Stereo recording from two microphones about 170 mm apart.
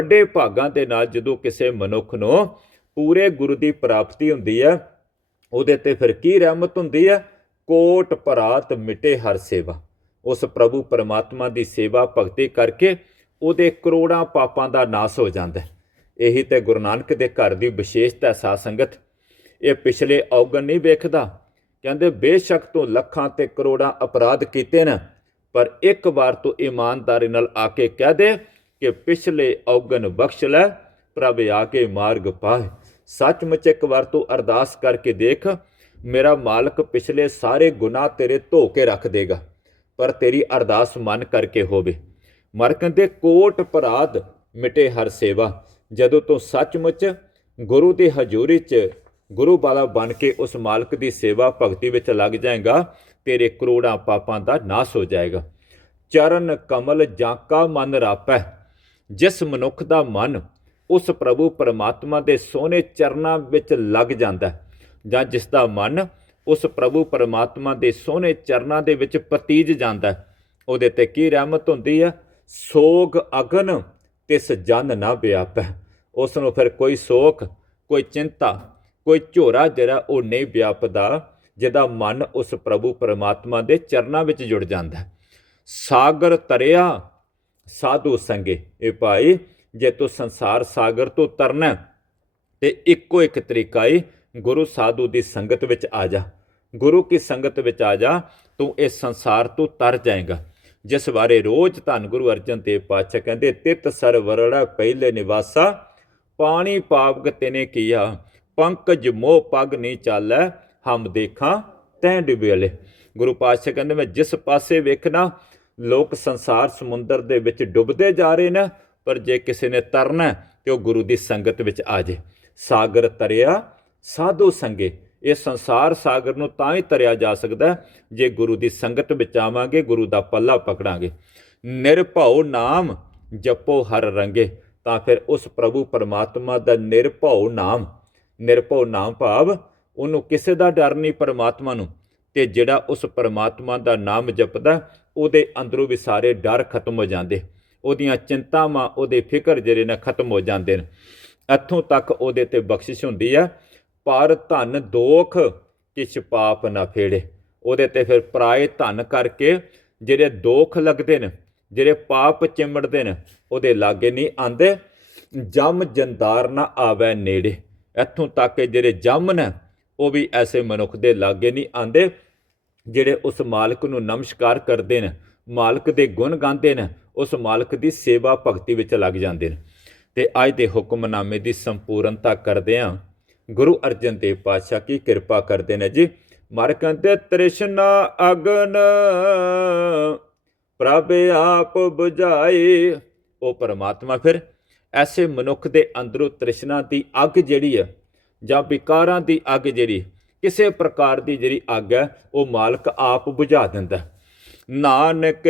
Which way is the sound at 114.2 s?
5° left (ahead or behind).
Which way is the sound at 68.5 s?
10° left (ahead or behind).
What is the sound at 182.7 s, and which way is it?
A man's voice, 10° left (ahead or behind).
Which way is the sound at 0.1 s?
10° left (ahead or behind).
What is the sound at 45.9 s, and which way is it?
A man's voice, 35° left (ahead or behind).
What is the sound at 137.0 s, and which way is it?
A man's voice, 15° left (ahead or behind).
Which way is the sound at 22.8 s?
15° left (ahead or behind).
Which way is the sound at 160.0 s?
10° left (ahead or behind).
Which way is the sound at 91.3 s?
10° left (ahead or behind).